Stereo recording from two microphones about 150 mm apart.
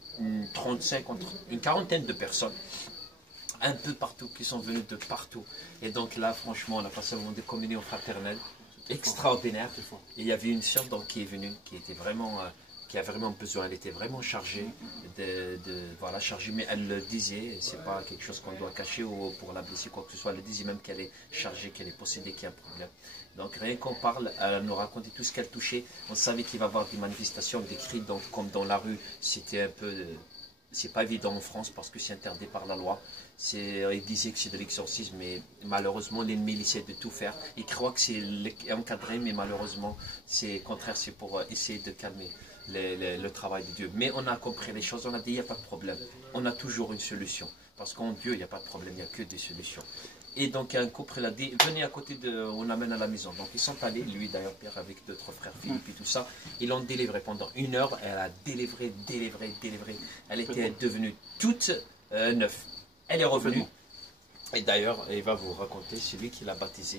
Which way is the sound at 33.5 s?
20° left (ahead or behind).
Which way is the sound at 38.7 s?
15° left (ahead or behind).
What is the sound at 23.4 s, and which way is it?
Speech, 15° left (ahead or behind).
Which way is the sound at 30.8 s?
15° left (ahead or behind).